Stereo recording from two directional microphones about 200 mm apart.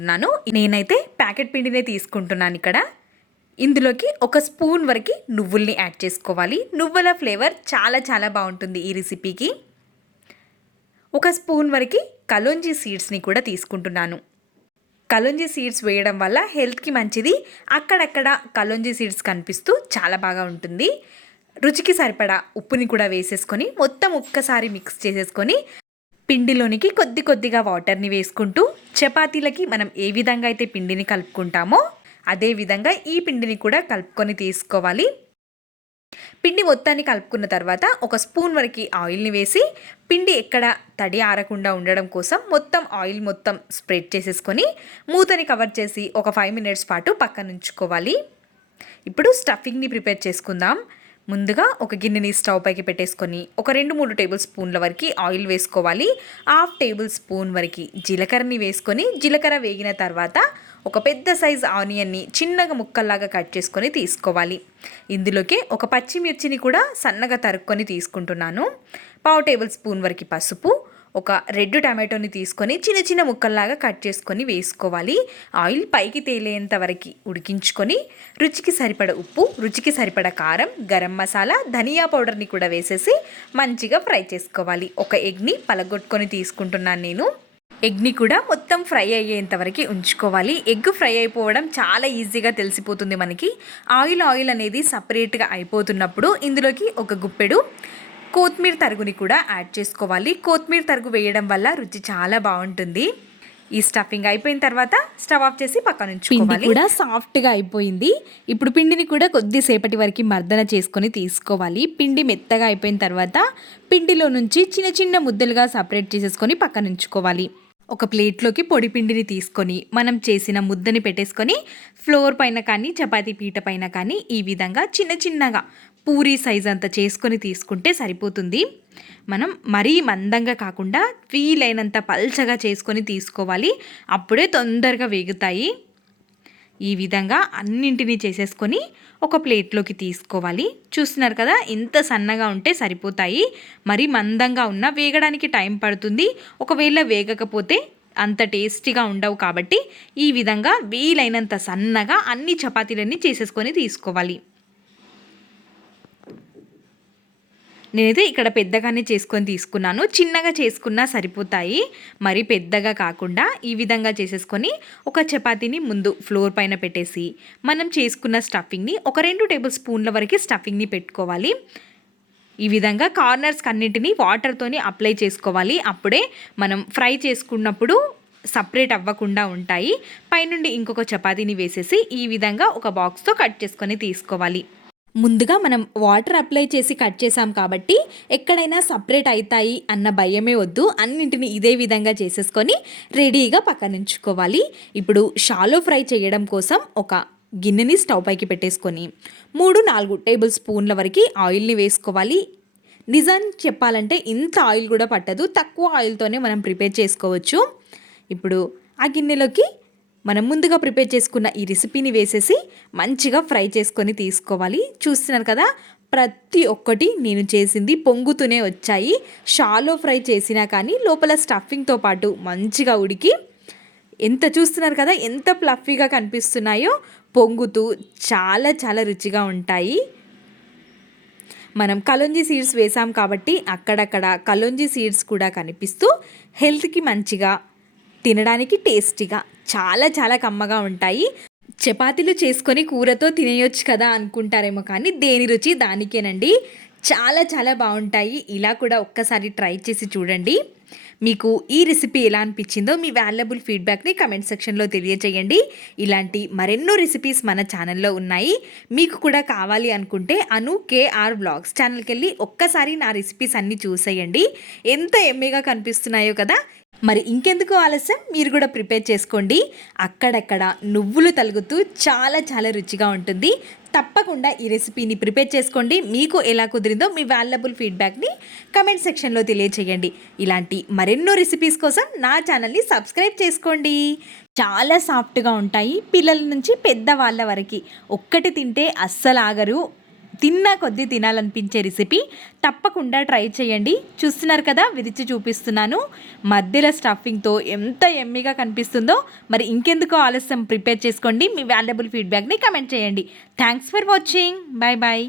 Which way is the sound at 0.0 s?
15° left (ahead or behind).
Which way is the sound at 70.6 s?
15° left (ahead or behind).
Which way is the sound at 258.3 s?
15° left (ahead or behind).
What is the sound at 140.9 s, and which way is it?
Speech, centre (ahead or behind).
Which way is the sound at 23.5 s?
15° left (ahead or behind).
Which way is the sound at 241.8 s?
25° left (ahead or behind).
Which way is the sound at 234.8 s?
15° left (ahead or behind).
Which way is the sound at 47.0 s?
15° left (ahead or behind).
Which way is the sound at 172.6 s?
Centre (ahead or behind).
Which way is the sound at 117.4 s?
15° left (ahead or behind).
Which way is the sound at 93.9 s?
15° left (ahead or behind).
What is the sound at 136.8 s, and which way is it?
A woman's voice, centre (ahead or behind).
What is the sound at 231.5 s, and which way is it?
A woman's voice, 10° left (ahead or behind).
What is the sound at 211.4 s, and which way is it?
A woman's voice, 15° left (ahead or behind).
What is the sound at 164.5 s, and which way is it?
A woman's voice, 5° left (ahead or behind).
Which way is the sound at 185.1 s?
25° left (ahead or behind).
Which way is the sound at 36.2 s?
15° left (ahead or behind).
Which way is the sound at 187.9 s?
20° left (ahead or behind).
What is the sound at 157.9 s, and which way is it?
A woman's voice, centre (ahead or behind).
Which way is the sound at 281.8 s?
15° left (ahead or behind).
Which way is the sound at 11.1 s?
15° left (ahead or behind).